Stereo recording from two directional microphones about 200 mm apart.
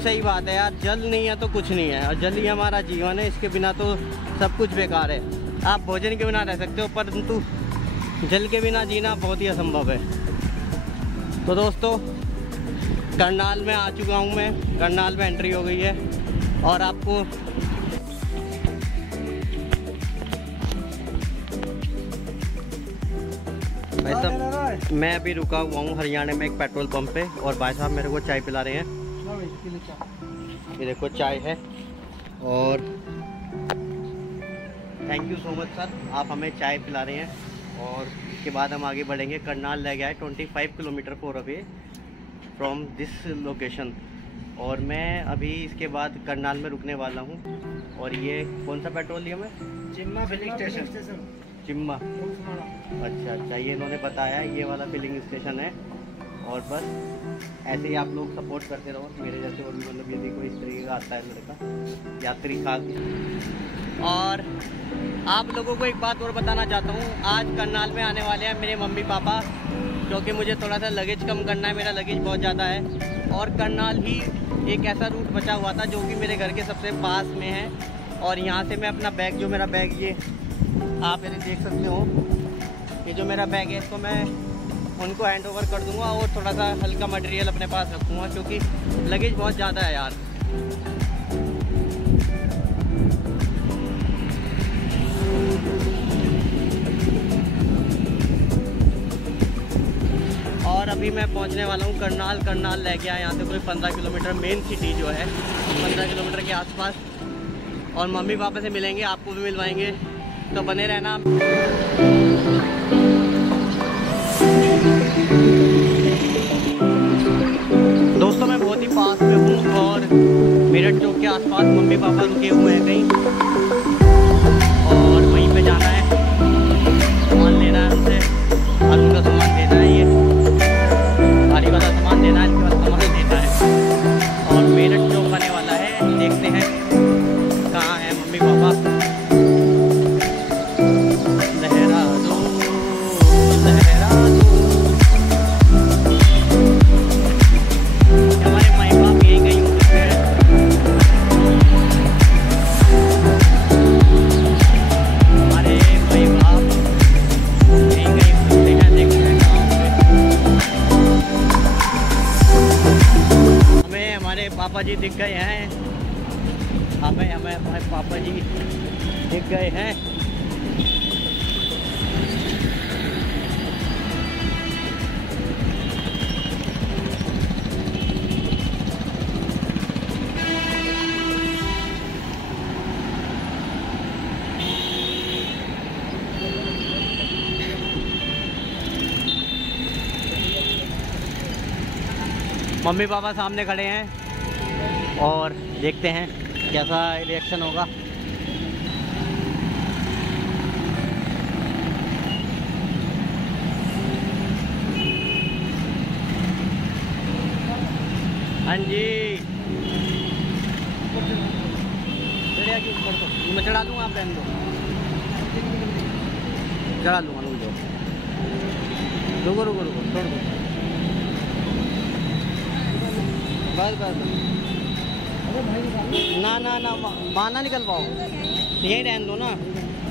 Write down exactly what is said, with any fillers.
सही बात है यार, जल नहीं है तो कुछ नहीं है, और जल ही हमारा जीवन है, इसके बिना तो सब कुछ बेकार है। आप भोजन के बिना रह सकते हो, परंतु जल के बिना जीना बहुत ही असंभव है। तो दोस्तों करनाल में आ चुका हूँ मैं, करनाल में एंट्री हो गई है, और आपको भाई साहब मैं अभी रुका हुआ हूँ हरियाणा में एक पेट्रोल पंप पे, और भाई साहब मेरे को चाय पिला रहे हैं। ये देखो चाय है, और thank you so much sir, आप हमें चाय पिला रहे हैं। और इसके बाद हम आगे बढ़ेंगे। करनाल रह गया है पच्चीस kilometre for away from this location, और मैं अभी इसके बाद करनाल में रुकने वाला हूँ। और ये कौन सा पेट्रोलियम है? चिम्मा फिलिंग स्टेशन। चिम्मा, अच्छा अच्छा, ये इन्होंने बताया ये वाला फिलिंग स्टेशन है। और बस ऐसे ही आप लोग सपोर्ट करते रहो मेरे जैसे, और भी मतलब यदि कोई इस तरीके का आता है लड़का यात्री खास। और आप लोगों को एक बात और बताना चाहता हूँ, आज करनाल में आने वाले हैं मेरे मम्मी पापा, क्योंकि मुझे थोड़ा सा लगेज कम करना है, मेरा लगेज बहुत ज़्यादा है। और करनाल ही एक ऐसा रूट बचा हुआ था जो कि मेरे घर के सबसे पास में है, और यहाँ से मैं अपना बैग, जो मेरा बैग ये आप यदि देख सकते हो, ये जो मेरा बैग है इसको मैं उनको हैंड ओवर कर दूंगा, और थोड़ा सा हल्का मटेरियल अपने पास रखूँगा, क्योंकि लगेज बहुत ज़्यादा है यार। और अभी मैं पहुंचने वाला हूं करनाल। करनाल रह गया यहाँ से कोई पंद्रह किलोमीटर, मेन सिटी जो है पंद्रह किलोमीटर के आसपास। और मम्मी पापा से मिलेंगे, आपको भी मिलवाएंगे, तो बने रहना। दोस्तों मैं बहुत ही पास में हूँ, और मेरठ चौक के आसपास मम्मी पापा रुके हुए हैं कहीं, और वहीं पे जाना है, सामान लेना है उनसे, और उनका सामान देना है, ये भारी वाला सामान देना है, इसके बाद सामान देना है। और मेरठ चौक बने वाला है, देखते हैं कहाँ है मम्मी पापा। लहरा दो लहरा दो, हमारे माई बाप यही कहीं हो सकते हैं। हमारे माई बाप यही कहीं हो सकते हैं, देखते हैं कहाँ होंगे। हमें हमारे पापा जी दिख गए हैं, हमें हमें हमारे पापा जी दिख गए हैं। मम्मी पापा सामने खड़े हैं, और देखते हैं कैसा रिएक्शन होगा। हाँ जी, मैं चढ़ा लूँगा, आप रहने दो, चढ़ा लूँगा, रुको रुको रुको छोड़ दो, बस बस ना ना ना बाहर ना निकल पाओ, यहीं रहने दो ना।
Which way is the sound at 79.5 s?
15° right (ahead or behind).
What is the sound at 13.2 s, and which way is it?
Speech, 30° left (ahead or behind).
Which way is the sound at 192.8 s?
5° right (ahead or behind).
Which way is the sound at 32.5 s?
50° right (ahead or behind).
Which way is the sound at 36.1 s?
10° right (ahead or behind).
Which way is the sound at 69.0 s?
5° left (ahead or behind).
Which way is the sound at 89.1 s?
5° left (ahead or behind).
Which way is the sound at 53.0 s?
20° right (ahead or behind).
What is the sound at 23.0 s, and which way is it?
Speech, centre (ahead or behind).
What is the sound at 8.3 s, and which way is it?
Speech, 25° left (ahead or behind).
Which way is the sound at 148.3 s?
Centre (ahead or behind).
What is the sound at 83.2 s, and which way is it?
Speech, 20° right (ahead or behind).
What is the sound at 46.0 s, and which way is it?
Speech, centre (ahead or behind).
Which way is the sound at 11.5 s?
30° left (ahead or behind).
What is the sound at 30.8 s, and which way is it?
Speech, centre (ahead or behind).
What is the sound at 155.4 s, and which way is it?
Music, centre (ahead or behind).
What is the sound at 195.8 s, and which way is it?
Speech, 5° right (ahead or behind).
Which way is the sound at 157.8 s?
Centre (ahead or behind).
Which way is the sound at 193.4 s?
5° left (ahead or behind).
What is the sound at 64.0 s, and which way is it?
Speech, 5° left (ahead or behind).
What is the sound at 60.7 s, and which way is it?
Speech, 20° right (ahead or behind).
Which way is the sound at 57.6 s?
15° right (ahead or behind).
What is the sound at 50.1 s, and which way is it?
Speech, 55° left (ahead or behind).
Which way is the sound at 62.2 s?
15° right (ahead or behind).